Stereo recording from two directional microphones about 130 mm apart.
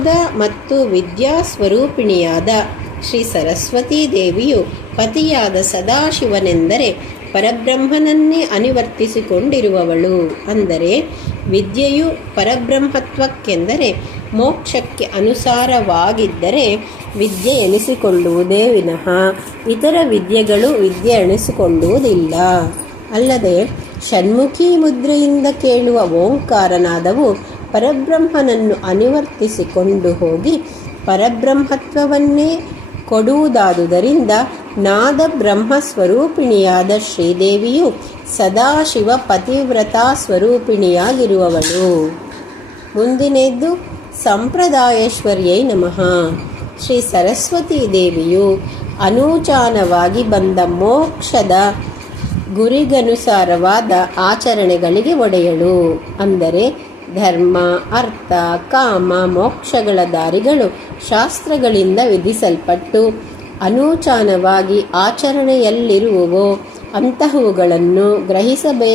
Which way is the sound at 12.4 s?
40° left (ahead or behind).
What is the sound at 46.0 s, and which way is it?
A woman's voice, 30° left (ahead or behind).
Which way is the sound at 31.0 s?
30° left (ahead or behind).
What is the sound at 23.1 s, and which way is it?
A woman's voice, 30° left (ahead or behind).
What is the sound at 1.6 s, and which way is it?
A woman's voice, 40° left (ahead or behind).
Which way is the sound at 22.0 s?
25° left (ahead or behind).